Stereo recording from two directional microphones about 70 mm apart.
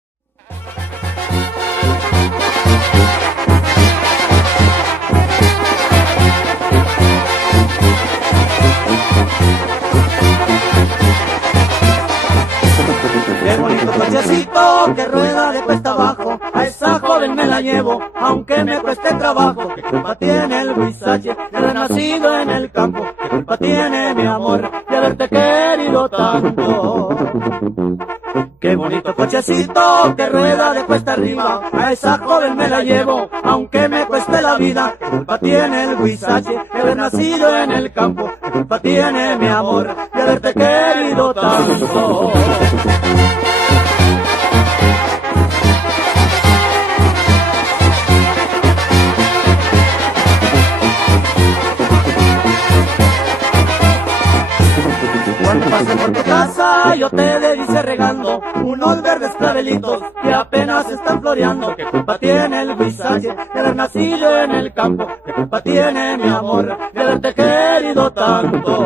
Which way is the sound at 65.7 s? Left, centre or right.
Left.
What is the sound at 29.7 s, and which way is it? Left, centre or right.
A capella, left.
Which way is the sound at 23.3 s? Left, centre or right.
Left.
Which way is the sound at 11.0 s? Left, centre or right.
Centre.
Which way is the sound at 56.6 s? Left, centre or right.
Left.